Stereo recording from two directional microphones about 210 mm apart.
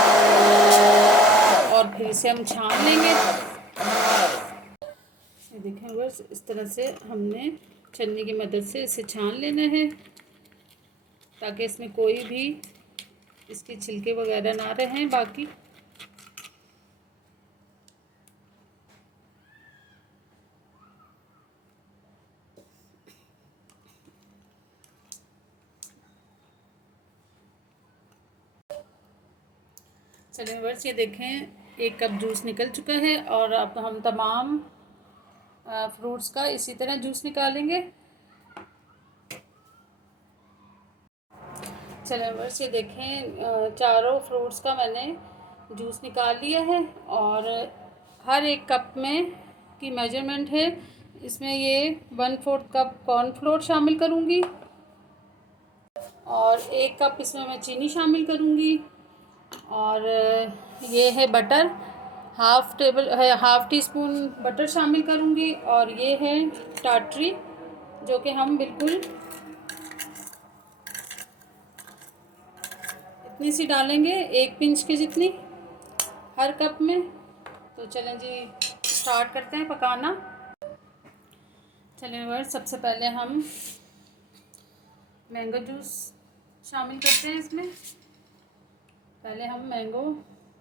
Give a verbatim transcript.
और फिर इसे हम छान लेंगे। देखें बस इस तरह से हमने छन्नी की मदद से इसे छान लेना है ताकि इसमें कोई भी इसके छिलके वगैरह ना रहें बाकी। चलिए वर्ष ये देखें एक कप जूस निकल चुका है और अब हम तमाम फ्रूट्स का इसी तरह जूस निकालेंगे। चलिए वर्ष ये देखें चारों फ्रूट्स का मैंने जूस निकाल लिया है और हर एक कप में की मेजरमेंट है, इसमें ये वन फोर्थ कप कॉर्नफ्लोर शामिल करूँगी और एक कप इसमें मैं चीनी शामिल करूँगी और ये है बटर, हाफ़ टेबल है हाफ़ टी स्पून बटर शामिल करूँगी और ये है टाटरी जो कि हम बिल्कुल इतनी सी डालेंगे, एक पिंच की जितनी हर कप में। तो चलें जी स्टार्ट करते हैं पकाना। चलें वर्ष सबसे पहले हम मैंगो जूस शामिल करते हैं। इसमें पहले हम मैंगो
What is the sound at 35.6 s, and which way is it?
A woman's voice, 15° right (ahead or behind).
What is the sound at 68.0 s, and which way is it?
A woman's voice, 30° right (ahead or behind).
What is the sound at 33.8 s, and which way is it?
A woman's voice, 15° right (ahead or behind).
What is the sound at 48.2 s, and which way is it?
A woman's voice, centre (ahead or behind).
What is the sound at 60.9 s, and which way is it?
A woman's voice, 90° right.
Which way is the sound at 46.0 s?
35° right (ahead or behind).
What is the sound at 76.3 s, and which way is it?
A woman's voice, 35° right (ahead or behind).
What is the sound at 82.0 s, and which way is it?
A woman's voice, 10° right (ahead or behind).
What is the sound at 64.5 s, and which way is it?
A woman's voice, 35° right (ahead or behind).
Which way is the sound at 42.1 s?
20° right (ahead or behind).